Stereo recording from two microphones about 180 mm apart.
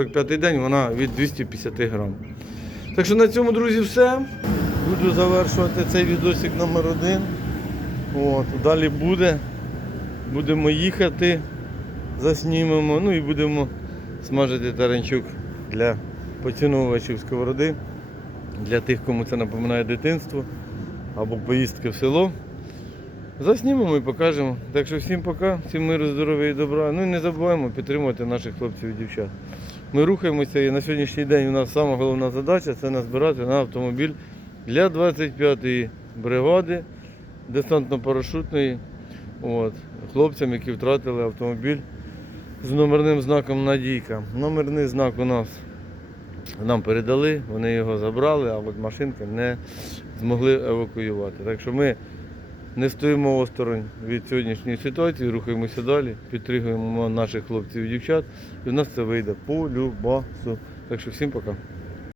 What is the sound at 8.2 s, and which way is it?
Speech, 15° right (ahead or behind).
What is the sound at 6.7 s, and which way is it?
Speech, 20° right (ahead or behind).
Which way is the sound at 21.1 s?
15° right (ahead or behind).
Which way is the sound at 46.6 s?
5° right (ahead or behind).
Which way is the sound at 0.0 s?
5° right (ahead or behind).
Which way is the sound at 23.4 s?
5° right (ahead or behind).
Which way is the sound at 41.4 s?
15° right (ahead or behind).